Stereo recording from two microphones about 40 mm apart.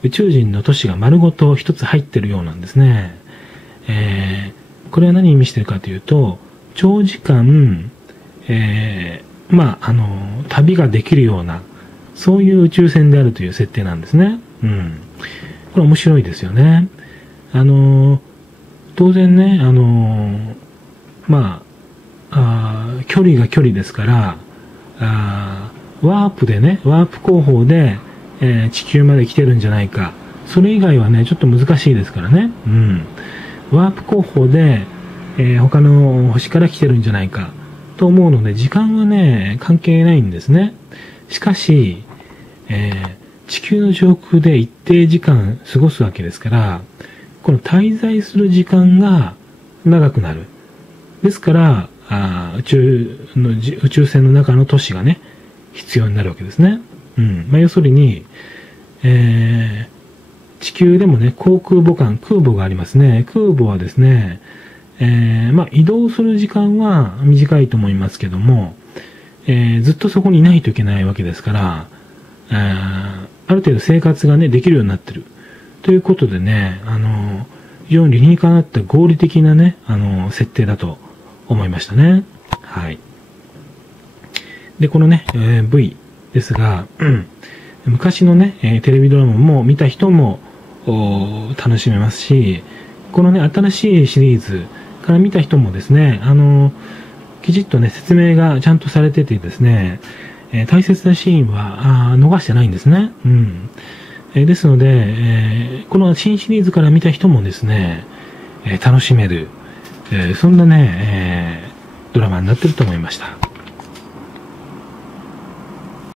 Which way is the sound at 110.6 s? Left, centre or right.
Centre.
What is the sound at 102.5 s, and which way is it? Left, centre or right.
Speech, centre.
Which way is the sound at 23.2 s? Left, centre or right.
Centre.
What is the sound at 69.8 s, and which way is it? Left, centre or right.
Speech, right.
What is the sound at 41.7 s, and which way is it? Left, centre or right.
Speech, centre.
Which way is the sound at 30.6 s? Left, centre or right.
Centre.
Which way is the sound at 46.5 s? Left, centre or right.
Centre.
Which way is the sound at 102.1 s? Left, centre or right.
Right.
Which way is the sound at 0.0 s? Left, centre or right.
Centre.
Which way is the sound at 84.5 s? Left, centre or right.
Centre.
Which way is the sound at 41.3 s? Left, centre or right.
Right.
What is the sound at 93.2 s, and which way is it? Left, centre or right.
Speech, centre.